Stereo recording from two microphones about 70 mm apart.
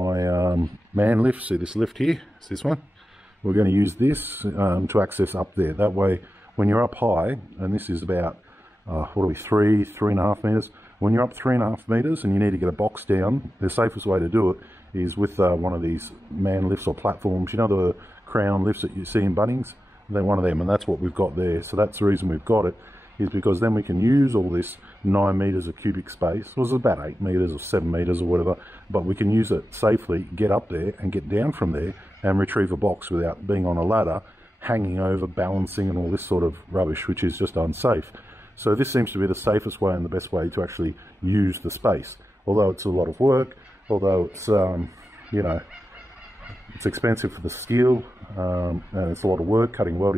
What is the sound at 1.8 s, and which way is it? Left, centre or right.
Speech, centre.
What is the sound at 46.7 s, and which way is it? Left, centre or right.
Speech, right.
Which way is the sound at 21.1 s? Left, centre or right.
Right.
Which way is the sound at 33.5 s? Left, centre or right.
Right.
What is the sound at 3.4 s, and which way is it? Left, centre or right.
Speech, right.